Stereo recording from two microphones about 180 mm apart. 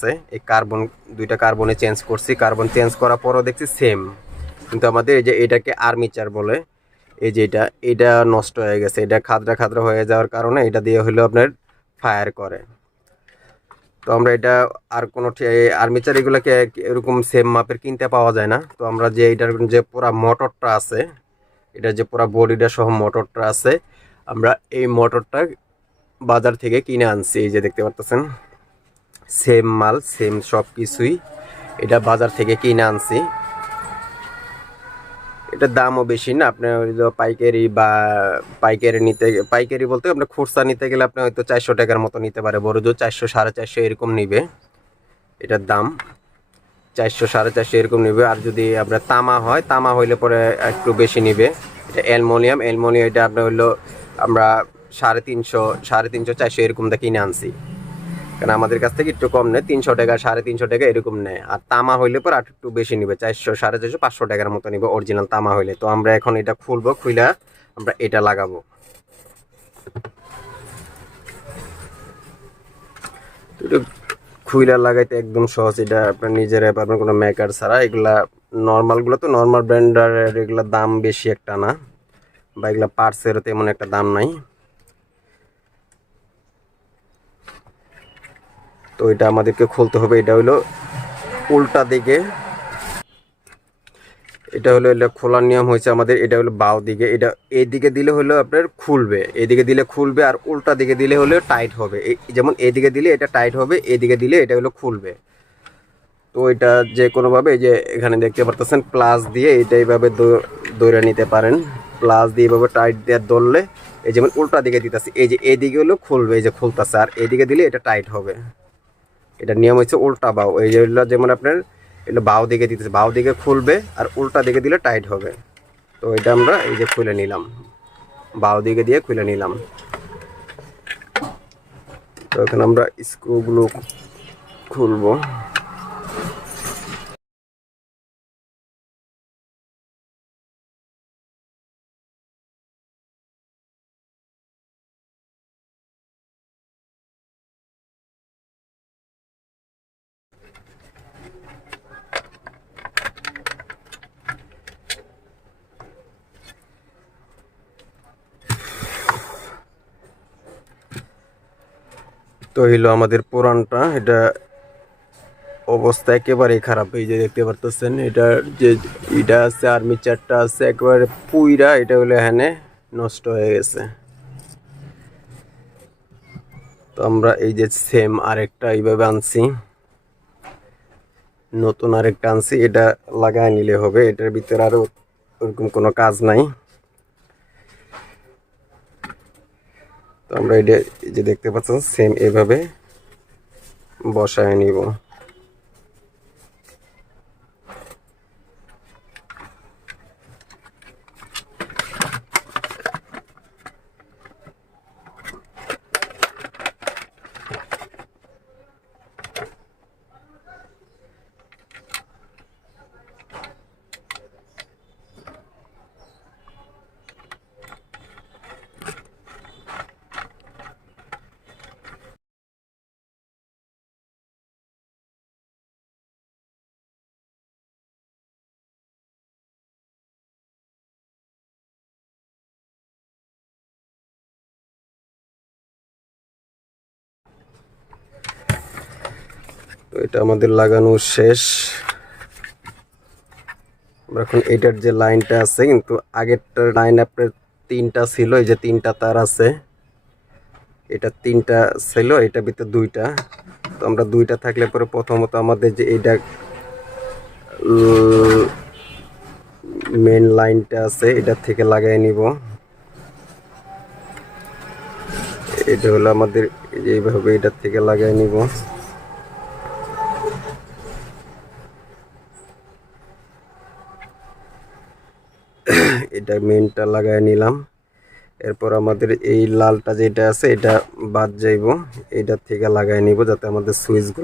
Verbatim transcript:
এই কার্বন দুইটা কার্বনে চেঞ্জ করছি, কার্বন চেঞ্জ করার পরও দেখছি সেম, কিন্তু আমাদের এই যে এটাকে আর্মিচার বলে, এই যে এটা এটা নষ্ট হয়ে গেছে, এটা খাদরা খাদরা হয়ে যাওয়ার কারণে এটা দিয়ে হলো আপনার ফায়ার করে। তো আমরা এটা আর কোনো আর্মিচার এগুলোকে এরকম সেম মাপের কিনতে পাওয়া যায় না। তো আমরা যে এটার যে পুরা মোটরটা আছে, এটা যে পুরা বডিটা সহ মোটরটা আছে, আমরা এই মোটরটা বাজার থেকে কিনে আনছি। এই যে দেখতে পাচ্ছেন সেম মাল, সেম সব কিছুই, এটা বাজার থেকে কিনে আনছি। এটার দামও বেশি না, আপনার পাইকারি বা পাইকারি নিতে, পাইকারি বলতে আপনার খুচরা নিতে গেলে আপনি হয়তো চারশো টাকার মতো নিতে পারে, বড় জোর চারশো সাড়ে চারশো এরকম নিবে, এটার দাম চারশো সাড়ে চারশো এরকম নিবে। আর যদি আপনার তামা হয়, তামা হইলে পরে একটু বেশি নিবে। এটা অ্যালুমিনিয়াম, অ্যালুমিনিয়াম এটা আপনার হইলো আমরা সাড়ে তিনশো সাড়ে তিনশো চারশো এরকম দিয়ে কিনে আনছি, কারণ আমাদের কাছ থেকে একটু কম নেয়, তিনশো টাকা সাড়ে তিনশো টাকা এরকম নেয়। আর তামা হইলে পর আর একটু বেশি নিবে, চারশো সাড়ে চারশো পাঁচশো টাকার মতো নিবে অরিজিনাল তামা হইলে। তো আমরা এখন এটা খুলবো, খুলে আমরা এটা লাগাবো। খুইলা লাগাইতে একদম সহজ, এটা আপনার নিজেরা পারবেন কোনো মেকার ছাড়া। এগুলা নর্মালগুলো তো নর্মাল ব্র্যান্ডারের, এগুলোর দাম বেশি একটা না, বা এগুলো পার্টসেরও তেমন একটা দাম নাই। তো এটা আমাদেরকে খুলতে হবে। এটা হলো উল্টা দিকে, এটা হলো এটা খোলার নিয়ম হয়েছে আমাদের, এটা হলো বাও দিকে। এটা এই দিকে দিলে হলো আপনার খুলবে, এদিকে দিলে খুলবে, আর উল্টা দিকে দিলে হলো টাইট হবে। যেমন এদিকে দিলে এটা টাইট হবে, এদিকে দিলে এটা হলো খুলবে। তো এটা যে কোনোভাবে, এই যে এখানে দেখতে পারতেছেন প্লাস দিয়ে এটা এইভাবে দৌড়ে নিতে পারেন, প্লাস দিয়ে এইভাবে টাইট দিয়ে ধরলে, এই যেমন উল্টা দিকে দিতেছে, এই যে এদিকে হলো খুলবে, এই যে খুলতেছে, আর এদিকে দিলে এটা টাইট হবে। এটা নিয়ম হচ্ছে উল্টা বাও, এই যেগুলো যেমন আপনার এটা বাও দিকে দিতেছে, বাও দিকে খুলবে, আর উল্টা দিকে দিলে টাইট হবে। তো এটা আমরা এই যে খুলে নিলাম, বাও দিকে দিয়ে খুলে নিলাম। তো এখানে আমরা স্ক্রুগুলো খুলবো। তো হইলো আমাদের পুরানটা, এটা অবস্থা একেবারেই খারাপ। এই যে দেখতে পারতেছেন এটার যে এটা আছে, আর্মিচারটা আছে একেবারে পুইরা, এটা হলো এখানে নষ্ট হয়ে গেছে। তো আমরা এই যে সেম আরেকটা এইভাবে আনছি, নতুন আরেকটা আনছি, এটা লাগায় নিলে হবে। এটার ভিতরে আরও ওরকম কোনো কাজ নাই। তো আমরা এটা এই যে দেখতে পাচ্ছেন সেম এভাবে বসায় নিব। তো এটা আমাদের লাগানো শেষ। এখন এটার যে লাইনটা আছে, কিন্তু আগেরটার লাইন আপনার তিনটা ছিল, এই যে তিনটা তার আছে, এটা তিনটা ছিল, এটা ভিতরে দুইটা। তো আমরা দুইটা থাকলে পরে প্রথমত আমাদের যে এইটা মেন লাইনটা আছে, এটার থেকে লাগাই নিব। এটা হলো আমাদের এইভাবে এটার থেকে লাগাই নিব। এটা মেনটা লাগাই নিলাম। এরপর আমাদের এই লালটা যেটা আছে এটা বাদ যাইব, এটার থেকে লাগাই নিব যাতে আমাদের সুইচ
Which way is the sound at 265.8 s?
10° left (ahead or behind).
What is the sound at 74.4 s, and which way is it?
Speech, 10° left (ahead or behind).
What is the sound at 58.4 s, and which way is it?
Speech, 5° left (ahead or behind).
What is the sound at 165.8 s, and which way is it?
Speech, 5° left (ahead or behind).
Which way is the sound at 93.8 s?
5° left (ahead or behind).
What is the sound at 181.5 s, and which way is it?
Speech, centre (ahead or behind).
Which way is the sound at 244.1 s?
15° left (ahead or behind).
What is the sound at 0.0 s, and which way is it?
Speech, centre (ahead or behind).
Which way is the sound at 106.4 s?
10° right (ahead or behind).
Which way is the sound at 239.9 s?
Centre (ahead or behind).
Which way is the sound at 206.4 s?
5° left (ahead or behind).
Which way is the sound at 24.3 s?
5° left (ahead or behind).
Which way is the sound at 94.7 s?
Centre (ahead or behind).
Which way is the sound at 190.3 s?
5° right (ahead or behind).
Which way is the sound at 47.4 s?
10° left (ahead or behind).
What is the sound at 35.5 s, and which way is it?
Speech, 5° left (ahead or behind).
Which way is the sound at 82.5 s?
15° left (ahead or behind).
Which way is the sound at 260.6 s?
10° left (ahead or behind).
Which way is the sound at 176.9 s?
Centre (ahead or behind).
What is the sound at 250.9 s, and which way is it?
Speech, 15° left (ahead or behind).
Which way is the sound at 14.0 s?
10° left (ahead or behind).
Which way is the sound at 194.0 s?
5° left (ahead or behind).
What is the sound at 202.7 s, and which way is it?
Patter, 15° left (ahead or behind).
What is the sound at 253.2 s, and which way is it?
Speech, 45° right (ahead or behind).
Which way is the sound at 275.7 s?
Centre (ahead or behind).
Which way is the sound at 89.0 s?
Centre (ahead or behind).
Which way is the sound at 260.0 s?
15° left (ahead or behind).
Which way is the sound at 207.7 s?
5° left (ahead or behind).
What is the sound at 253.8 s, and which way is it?
Speech, 5° left (ahead or behind).